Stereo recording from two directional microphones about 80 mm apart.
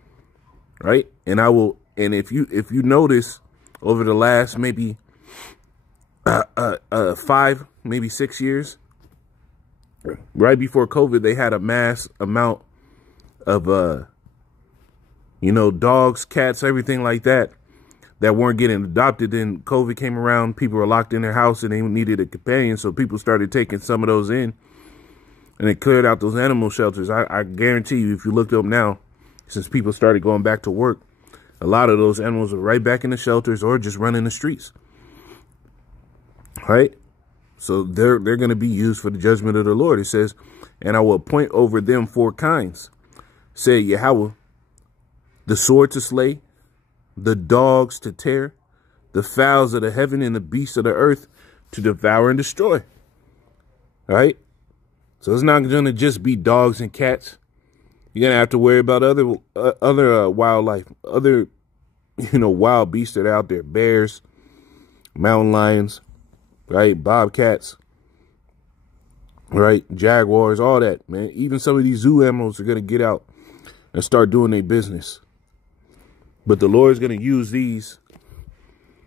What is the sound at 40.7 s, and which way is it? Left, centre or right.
Speech, left.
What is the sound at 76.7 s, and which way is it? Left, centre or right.
Speech, centre.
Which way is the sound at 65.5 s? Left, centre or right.
Left.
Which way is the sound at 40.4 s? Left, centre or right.
Left.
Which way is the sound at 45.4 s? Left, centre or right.
Left.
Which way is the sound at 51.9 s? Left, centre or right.
Left.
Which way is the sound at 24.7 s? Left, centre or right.
Centre.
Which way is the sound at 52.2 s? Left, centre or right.
Left.